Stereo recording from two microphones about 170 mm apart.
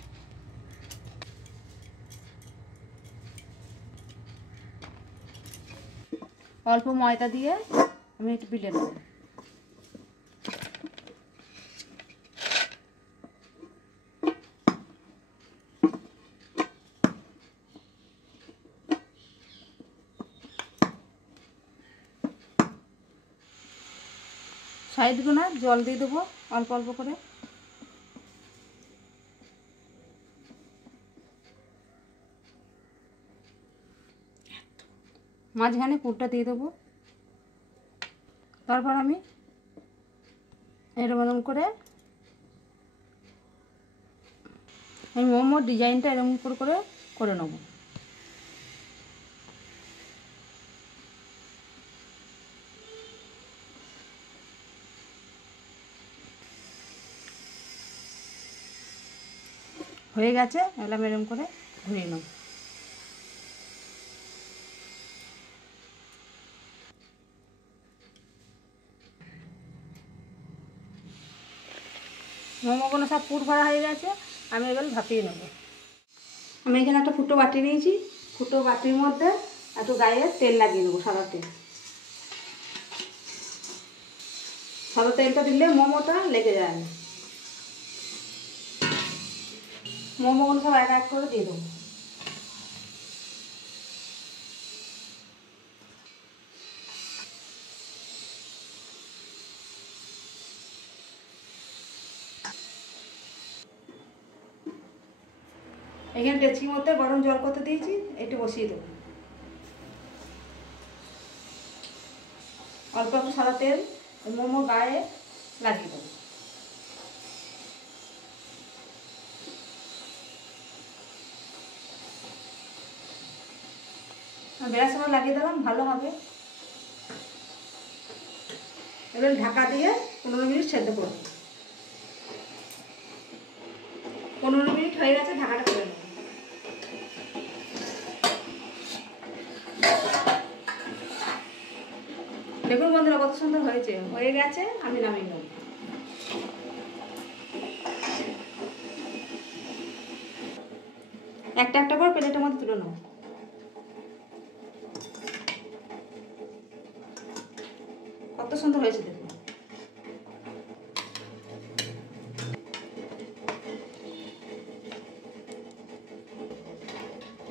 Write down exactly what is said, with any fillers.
অল্প ময়দা দিয়ে আমি একটু বিলে নেব। সাইডগুলো জল দিয়ে দেবো অল্প অল্প করে। মাঝখানে পুরটা দিয়ে দেবো। তারপর আমি এরকম করে আমি মোমোর ডিজাইনটা এরকম করে করে করে নেব। হয়ে গেছে, এগুলো আমি এরকম করে ধুয়ে নেব। মোমোগুলো সব পুর ভরা হয়ে গেছে, আমি এগুলো ভাপিয়ে নেব। আমি এখানে একটা ফুটো বাটি নিয়েছি, ফুটো বাটির মধ্যে একটু গায়ে তেল লাগিয়ে নেবো, সাদা তেল। সাদা তেলটা দিলে মোমোটা লেগে যায় না। মোমোগুলো সব এক এক করে দিয়ে দেবো। এখানে ডেচকির মধ্যে গরম জল করতে দিয়েছি, একটু বসিয়ে দেবো। অল্প অল্প সাদা তেল মোমো গায়ে লাগিয়ে দেবো। বেড়ার সময় লাগিয়ে দিলাম, ভালো হবে। এবার ঢাকা দিয়ে পনেরো মিনিট সেদ্ধ করব। পনেরো মিনিট হয়ে গেছে, ঢাকাটা করে নেব। দেখুন বন্ধুরা কত সুন্দর হয়েছে, হয়ে গেছে, আমি নামিয়ে নেব। একটা একটা করে প্লেটের মধ্যে তুলে নেব। কত সুন্দর হয়েছে দেখুন।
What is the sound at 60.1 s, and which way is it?
Speech, 15° left (ahead or behind).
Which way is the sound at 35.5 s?
5° left (ahead or behind).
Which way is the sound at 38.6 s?
20° left (ahead or behind).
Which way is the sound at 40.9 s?
25° left (ahead or behind).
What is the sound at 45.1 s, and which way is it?
Speech, 20° left (ahead or behind).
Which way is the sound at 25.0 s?
25° left (ahead or behind).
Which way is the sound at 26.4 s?
10° left (ahead or behind).